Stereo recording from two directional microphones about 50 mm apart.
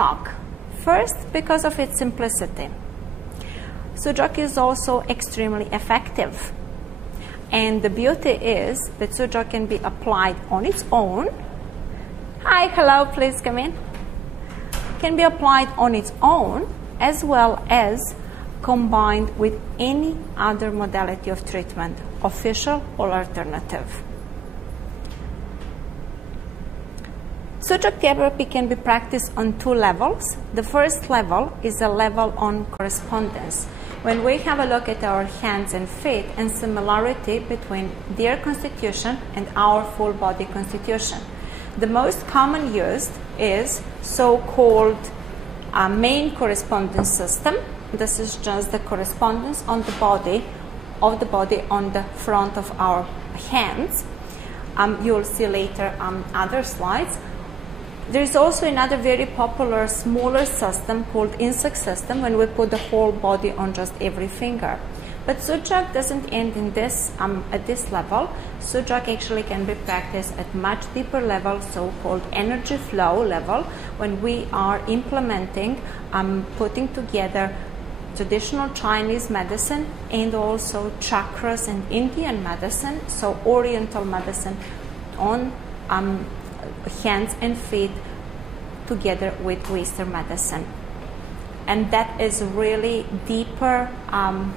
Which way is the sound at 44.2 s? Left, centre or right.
Right.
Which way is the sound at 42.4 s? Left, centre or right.
Centre.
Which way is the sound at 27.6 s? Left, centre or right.
Right.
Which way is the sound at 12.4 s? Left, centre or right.
Right.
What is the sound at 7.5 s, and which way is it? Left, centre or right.
A woman's voice, right.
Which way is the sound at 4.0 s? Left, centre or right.
Right.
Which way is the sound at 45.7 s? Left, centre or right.
Right.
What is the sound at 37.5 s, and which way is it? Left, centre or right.
A woman's voice, right.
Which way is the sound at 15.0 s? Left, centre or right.
Right.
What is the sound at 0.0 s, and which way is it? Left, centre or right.
A woman's voice, right.